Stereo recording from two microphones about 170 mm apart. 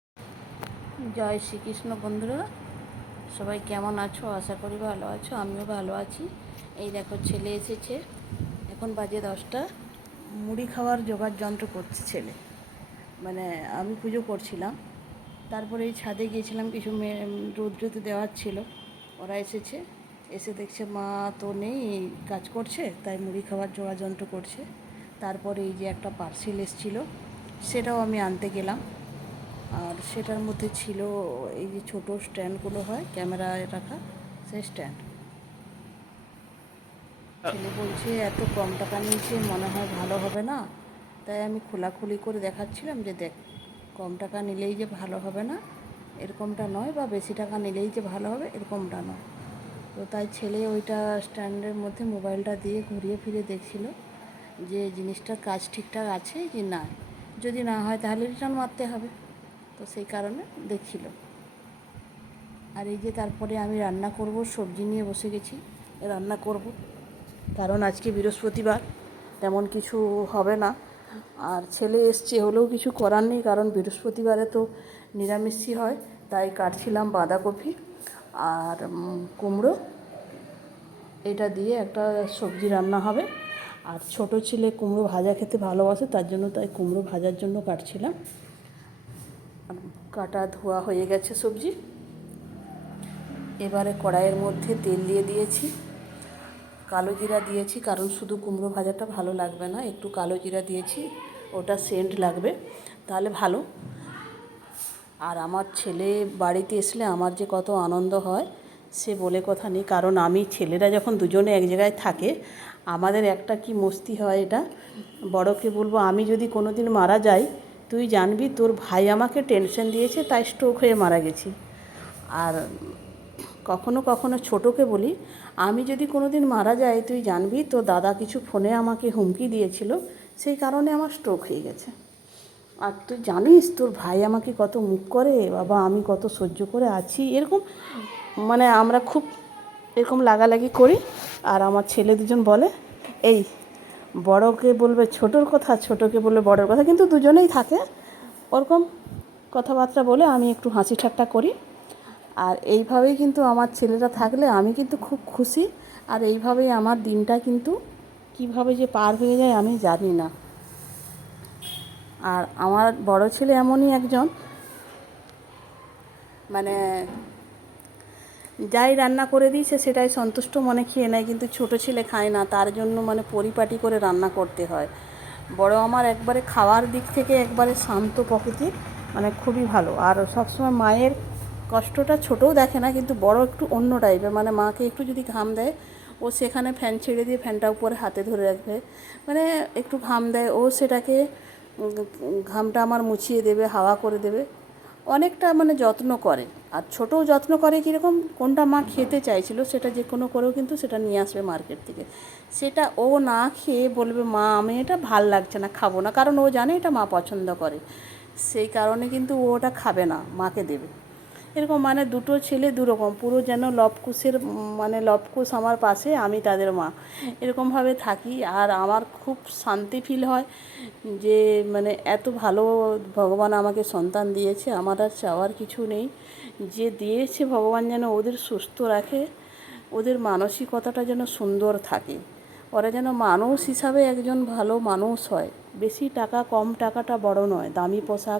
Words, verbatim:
জয় শ্রীকৃষ্ণ বন্ধুরা, সবাই কেমন আছো? আশা করি ভালো আছো। আমিও ভালো আছি। এই দেখো ছেলে এসেছে, এখন বাজে দশটা। মুড়ি খাওয়ার জোগাড় যন্ত্র করছে ছেলে। মানে আমি পুজো করছিলাম, তারপরে এই ছাদে গিয়েছিলাম, কিছু মেয়ে রৌদ্রতে দেওয়ার ছিল। ওরা এসেছে, এসে দেখছে মা তো নেই, কাজ করছে, তাই মুড়ি খাওয়ার জোগাড় যন্ত্র করছে। তারপরে এই যে একটা পার্সেল এসেছিল, সেটাও আমি আনতে গেলাম। আর সেটার মধ্যে ছিল এই যে ছোটো স্ট্যান্ডগুলো হয় ক্যামেরায় রাখা, সেই স্ট্যান্ড। ছেলে বলছে এত কম টাকা নিয়েছে, মনে হয় ভালো হবে না। তাই আমি খোলাখুলি করে দেখাচ্ছিলাম যে দেখ, কম টাকা নিলেই যে ভালো হবে না এরকমটা নয়, বা বেশি টাকা নিলেই যে ভালো হবে এরকমটা নয়। তো তাই ছেলে ওইটা স্ট্যান্ডের মধ্যে মোবাইলটা দিয়ে ঘুরিয়ে ফিরে দেখছিল যে জিনিসটার কাজ ঠিকঠাক আছে কি না। যদি না হয় তাহলে রিটার্ন মারতে হবে, তো সেই কারণে দেখছিল। আর এই যে তারপরে আমি রান্না করব, সবজি নিয়ে বসে গেছি, রান্না করব। কারণ আজকে বৃহস্পতিবার, তেমন কিছু হবে না। আর ছেলে এসছে হলেও কিছু করার নেই, কারণ বৃহস্পতিবারে তো নিরামিষই হয়। তাই কাটছিলাম বাঁধাকপি আর কুমড়ো, এটা দিয়ে একটা সবজি রান্না হবে। আর ছোটো ছেলে কুমড়ো ভাজা খেতে ভালোবাসে, তার জন্য তাই কুমড়ো ভাজার জন্য কাটছিলাম। কাটা ধোয়া হয়ে গেছে সবজি। এবারে কড়াইয়ের মধ্যে তেল দিয়ে দিয়েছি, কালো জিরা দিয়েছি, কারণ শুধু কুমড়ো ভাজাটা ভালো লাগবে না, একটু কালো জিরা দিয়েছি, ওটা সেন্ট লাগবে, তাহলে ভালো। আর আমার ছেলে বাড়িতে আসলে আমার যে কত আনন্দ হয় সে বলে কথা নেই। কারণ আমি ছেলেরা যখন দুজনে এক জায়গায় থাকে, আমাদের একটা কি মস্তি হয়, এটা বড়কে বলবো, আমি যদি কোনো দিন মারা যাই তুই জানবি তোর ভাই আমাকে টেনশন দিয়েছে, তাই স্ট্রোক হয়ে মারা গেছি। আর কখনো কখনো ছোটোকে বলি, আমি যদি কোনো দিন মারা যাই তুই জানবি তোর দাদা কিছু ফোনে আমাকে হুমকি দিয়েছিল, সেই কারণে আমার স্ট্রোক হয়ে গেছে। আর তুই জানিস তোর ভাই আমাকে কত মুখ করে, বাবা আমি কত সহ্য করে আছি, এরকম মানে আমরা খুব এরকম লাগালাগি করি। আর আমার ছেলে দুজন বলে, এই বড়কে বলবে ছোটোর কথা, ছোটোকে বলবে বড়োর কথা, কিন্তু দুজনেই থাকে ওরকম কথাবার্তা বলে আমি একটু হাসি ঠাট্টা করি। আর এইভাবেই কিন্তু আমার ছেলেরা থাকলে আমি কিন্তু খুব খুশি। আর এইভাবেই আমার দিনটা কিন্তু কিভাবে যে পার হয়ে যায় আমি জানি না। আর আমার বড় ছেলে এমনই একজন, মানে যাই রান্না করে দিয়েছে সেটাই সন্তুষ্ট মনে খেয়ে নেয়, কিন্তু ছোটো ছেলে খায় না, তার জন্য মানে পরিপাটি করে রান্না করতে হয়। বড় আমার একবারে খাওয়ার দিক থেকে একবারে শান্ত প্রকৃতির, মানে খুবই ভালো। আর সবসময় মায়ের কষ্টটা ছোটও দেখে না, কিন্তু বড় একটু অন্য টাইপের, মানে মাকে একটু যদি ঘাম দেয় ও সেখানে ফ্যান ছেড়ে দিয়ে ফ্যানটা উপরে হাতে ধরে রাখবে, মানে একটু ঘাম দেয় ও সেটাকে ঘামটা আমার মুছিয়ে দেবে, হাওয়া করে দেবে, অনেকটা মানে যত্ন করে। আর ছোটও যত্ন করে, কীরকম কোনটা মা খেতে চাইছিল সেটা যে কোনো করেও কিন্তু সেটা নিয়ে আসবে মার্কেট থেকে, সেটা ও না খেয়ে বলবে মা আমি এটা ভাল লাগছে না, খাবো না, কারণ ও জানে এটা মা পছন্দ করে, সেই কারণে কিন্তু ও ওটা খাবে না, মাকে দেবে। এরকম মানে দুটো ছেলে দুরকম, পুরো যেন লবকুশের মানে লবকুশ আমার পাশে, আমি তাদের মা, এরকমভাবে থাকি। আর আমার খুব শান্তি ফিল হয় যে মানে এত ভালো ভগবান আমাকে সন্তান দিয়েছে, আমার আর চাওয়ার কিছু নেই। যে দিয়েছে ভগবান যেন ওদের সুস্থ রাখে, ওদের মানসিকতাটা যেন সুন্দর থাকে, ওরা যেন মানুষ হিসাবে একজন ভালো মানুষ হয়। বেশি টাকা কম টাকাটা বড় নয়, দামি পোশাক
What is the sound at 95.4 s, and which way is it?
Speech, 10° right (ahead or behind).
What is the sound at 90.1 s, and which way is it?
A woman's voice, 5° right (ahead or behind).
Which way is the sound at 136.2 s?
20° right (ahead or behind).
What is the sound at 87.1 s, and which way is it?
A woman's voice, 40° right (ahead or behind).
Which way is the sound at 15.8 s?
10° right (ahead or behind).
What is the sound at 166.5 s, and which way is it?
A woman's voice, 15° right (ahead or behind).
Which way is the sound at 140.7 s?
20° left (ahead or behind).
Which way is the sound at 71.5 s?
15° right (ahead or behind).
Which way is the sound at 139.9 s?
5° right (ahead or behind).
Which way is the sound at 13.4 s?
15° right (ahead or behind).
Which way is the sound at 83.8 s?
25° right (ahead or behind).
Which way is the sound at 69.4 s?
15° right (ahead or behind).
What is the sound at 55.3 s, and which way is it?
A woman's voice, 5° left (ahead or behind).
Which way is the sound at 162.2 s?
15° right (ahead or behind).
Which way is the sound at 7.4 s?
5° right (ahead or behind).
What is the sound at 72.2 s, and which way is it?
A woman's voice, centre (ahead or behind).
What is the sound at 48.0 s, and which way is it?
A woman's voice, 10° left (ahead or behind).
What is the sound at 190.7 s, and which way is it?
A woman's voice, 15° right (ahead or behind).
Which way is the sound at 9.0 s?
Centre (ahead or behind).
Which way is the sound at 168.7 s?
10° right (ahead or behind).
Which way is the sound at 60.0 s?
5° left (ahead or behind).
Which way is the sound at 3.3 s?
10° right (ahead or behind).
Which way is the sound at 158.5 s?
25° right (ahead or behind).